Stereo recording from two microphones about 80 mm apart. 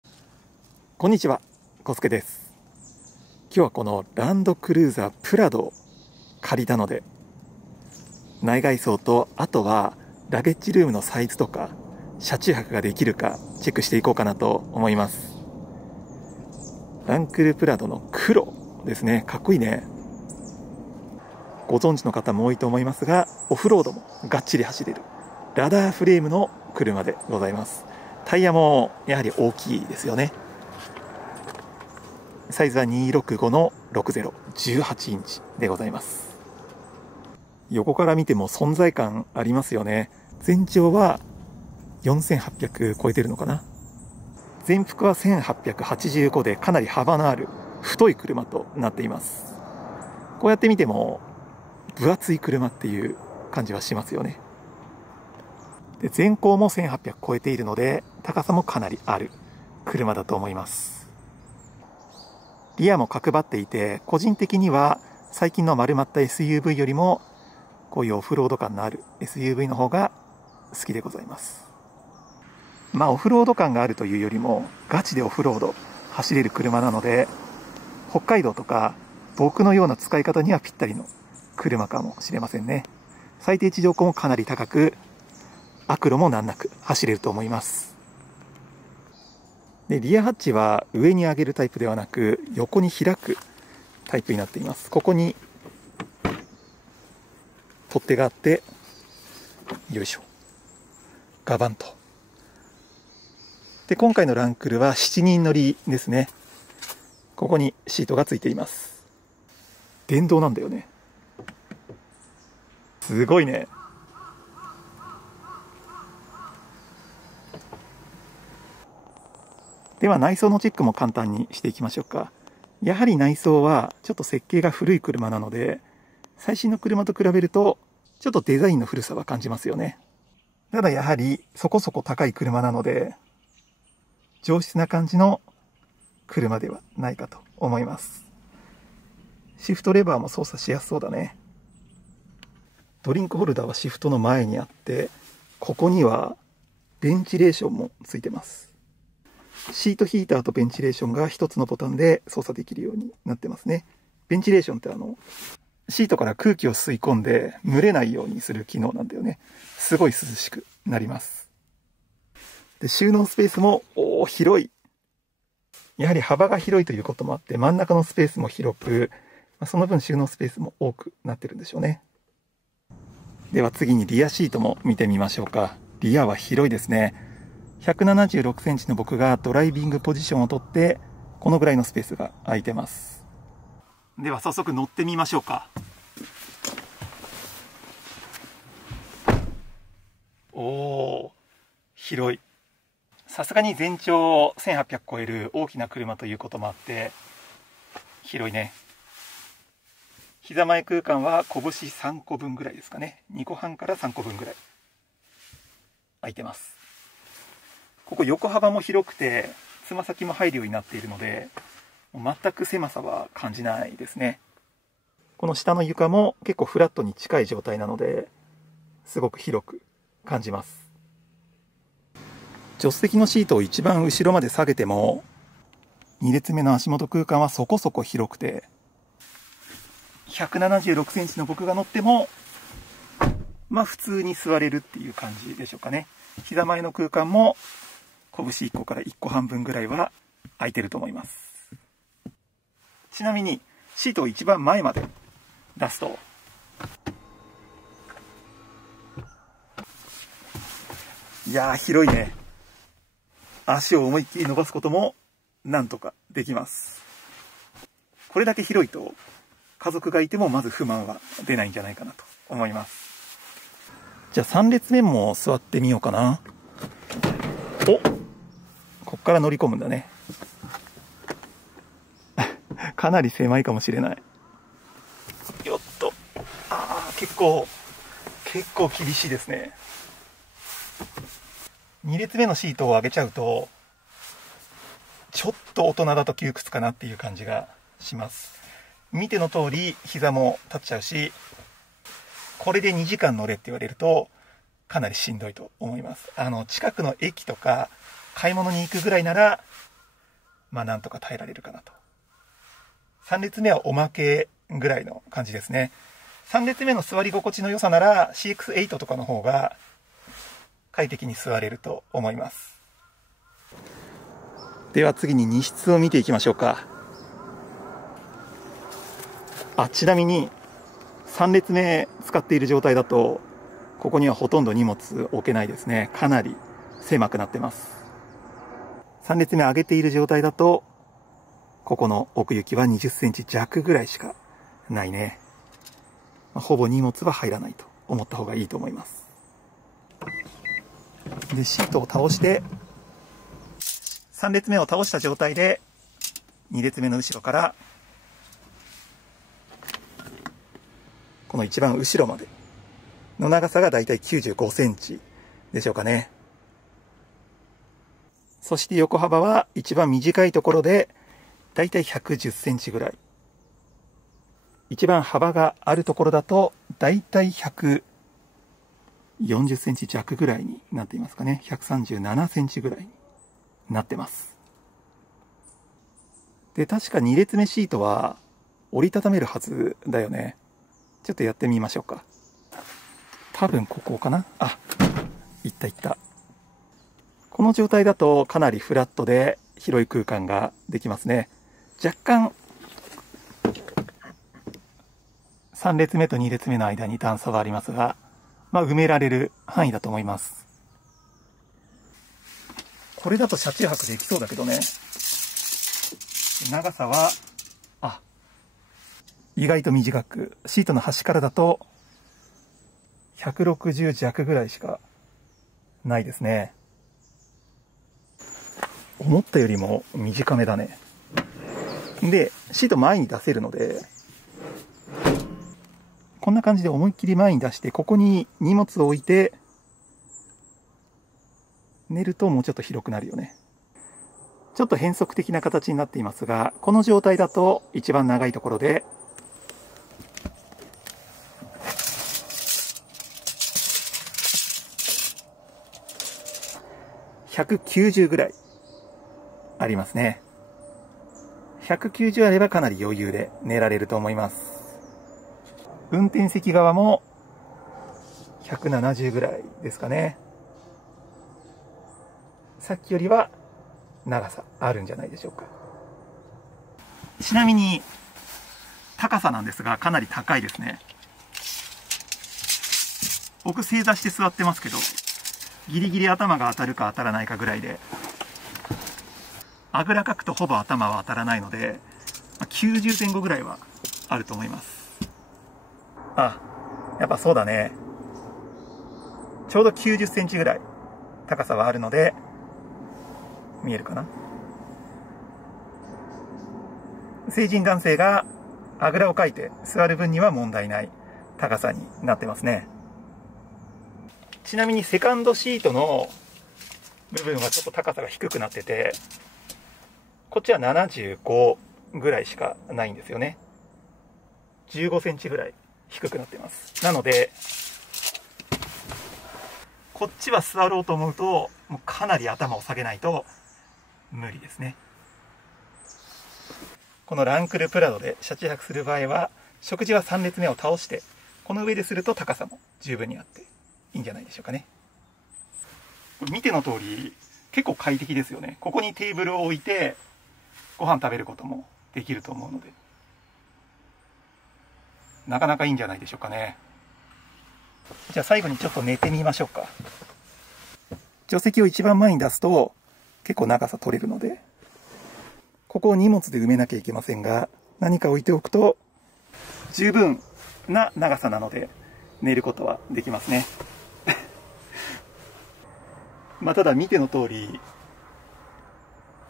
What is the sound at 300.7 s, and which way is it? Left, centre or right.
Speech, centre.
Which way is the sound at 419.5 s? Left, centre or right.
Right.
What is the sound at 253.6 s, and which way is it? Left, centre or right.
Speech, right.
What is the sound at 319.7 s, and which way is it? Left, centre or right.
Speech, centre.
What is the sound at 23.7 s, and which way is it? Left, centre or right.
Speech, centre.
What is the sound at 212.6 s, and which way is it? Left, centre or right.
Speech, left.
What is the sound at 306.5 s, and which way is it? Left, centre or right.
Speech, centre.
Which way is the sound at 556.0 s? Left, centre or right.
Right.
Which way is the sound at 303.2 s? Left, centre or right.
Centre.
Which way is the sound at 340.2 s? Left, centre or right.
Right.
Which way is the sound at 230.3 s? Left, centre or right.
Centre.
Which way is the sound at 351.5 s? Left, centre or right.
Left.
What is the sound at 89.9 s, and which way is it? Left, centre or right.
Speech, centre.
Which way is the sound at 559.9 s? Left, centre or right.
Left.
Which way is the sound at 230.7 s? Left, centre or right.
Right.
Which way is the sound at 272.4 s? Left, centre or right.
Centre.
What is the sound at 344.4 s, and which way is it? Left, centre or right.
Speech, left.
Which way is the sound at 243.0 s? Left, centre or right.
Right.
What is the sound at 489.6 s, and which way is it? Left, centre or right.
Speech, left.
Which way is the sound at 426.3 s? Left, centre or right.
Centre.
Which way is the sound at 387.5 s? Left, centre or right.
Centre.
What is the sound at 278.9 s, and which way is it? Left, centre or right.
Speech, right.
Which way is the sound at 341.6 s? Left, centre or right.
Right.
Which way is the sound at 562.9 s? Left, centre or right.
Right.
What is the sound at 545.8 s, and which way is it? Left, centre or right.
Speech, centre.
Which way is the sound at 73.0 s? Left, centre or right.
Centre.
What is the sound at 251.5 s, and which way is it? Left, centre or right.
Speech, right.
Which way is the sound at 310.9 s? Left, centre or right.
Centre.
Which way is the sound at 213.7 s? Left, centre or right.
Left.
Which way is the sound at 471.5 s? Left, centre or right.
Centre.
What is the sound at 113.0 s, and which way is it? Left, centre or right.
Speech, centre.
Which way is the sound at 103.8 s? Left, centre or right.
Centre.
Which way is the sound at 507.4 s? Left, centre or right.
Centre.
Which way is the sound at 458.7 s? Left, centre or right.
Centre.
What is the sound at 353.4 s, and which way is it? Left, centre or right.
Speech, left.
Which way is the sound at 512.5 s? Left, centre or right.
Centre.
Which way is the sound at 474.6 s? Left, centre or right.
Centre.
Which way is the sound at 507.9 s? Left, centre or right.
Centre.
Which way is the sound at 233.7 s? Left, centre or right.
Right.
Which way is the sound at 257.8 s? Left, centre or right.
Right.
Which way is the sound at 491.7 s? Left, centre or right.
Left.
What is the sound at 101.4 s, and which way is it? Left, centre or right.
Speech, centre.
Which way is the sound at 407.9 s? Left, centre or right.
Left.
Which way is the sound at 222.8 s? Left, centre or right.
Centre.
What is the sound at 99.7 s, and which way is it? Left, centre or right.
Vehicle, centre.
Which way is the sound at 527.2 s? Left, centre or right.
Centre.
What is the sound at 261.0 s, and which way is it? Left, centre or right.
Speech, right.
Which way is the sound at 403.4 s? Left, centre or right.
Left.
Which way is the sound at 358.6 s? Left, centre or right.
Centre.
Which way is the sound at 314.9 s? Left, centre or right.
Centre.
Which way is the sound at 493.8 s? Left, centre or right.
Left.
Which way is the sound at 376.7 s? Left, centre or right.
Centre.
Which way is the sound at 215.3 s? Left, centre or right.
Centre.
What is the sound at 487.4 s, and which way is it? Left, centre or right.
Speech, left.